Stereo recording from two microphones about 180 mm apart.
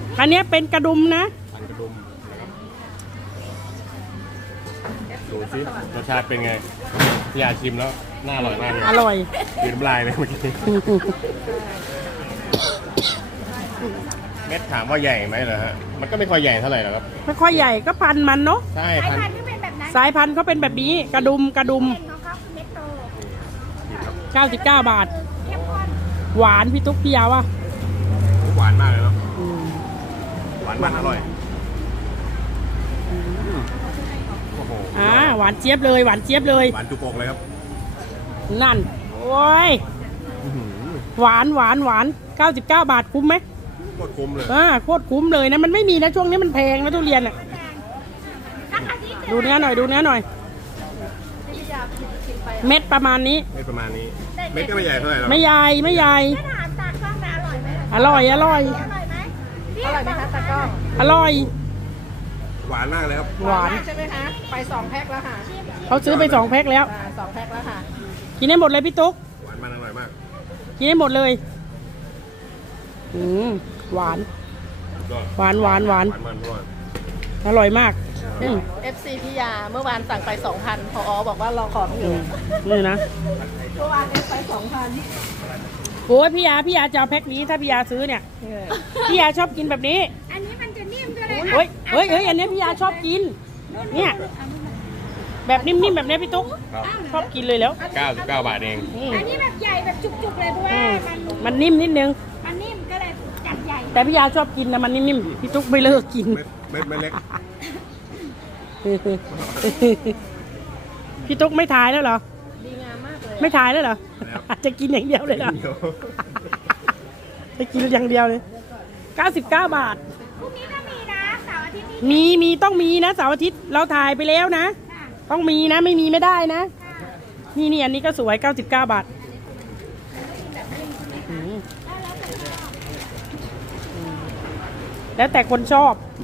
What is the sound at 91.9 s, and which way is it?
A woman's voice, 10° left (ahead or behind).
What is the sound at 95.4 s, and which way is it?
Speech, 5° left (ahead or behind).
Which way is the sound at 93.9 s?
10° left (ahead or behind).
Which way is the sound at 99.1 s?
65° left (ahead or behind).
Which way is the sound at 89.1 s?
10° left (ahead or behind).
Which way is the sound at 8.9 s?
25° right (ahead or behind).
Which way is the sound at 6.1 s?
25° left (ahead or behind).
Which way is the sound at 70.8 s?
25° right (ahead or behind).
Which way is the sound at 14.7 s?
15° left (ahead or behind).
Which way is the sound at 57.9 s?
25° right (ahead or behind).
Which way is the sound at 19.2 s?
5° left (ahead or behind).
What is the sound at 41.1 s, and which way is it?
Speech, 25° right (ahead or behind).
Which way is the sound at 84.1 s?
15° left (ahead or behind).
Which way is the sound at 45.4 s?
20° right (ahead or behind).